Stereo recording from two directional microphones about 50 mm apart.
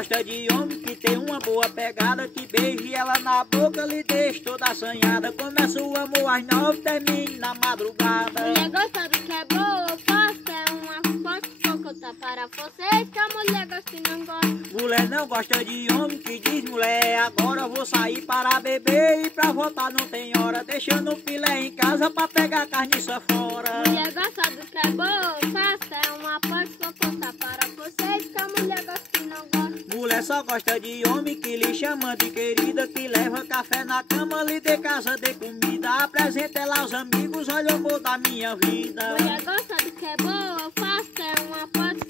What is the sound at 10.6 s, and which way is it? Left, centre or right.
Music, left.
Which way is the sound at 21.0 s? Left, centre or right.
Left.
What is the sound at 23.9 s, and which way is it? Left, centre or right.
Speech, right.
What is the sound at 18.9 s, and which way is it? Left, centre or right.
Music, left.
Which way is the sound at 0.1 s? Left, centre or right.
Left.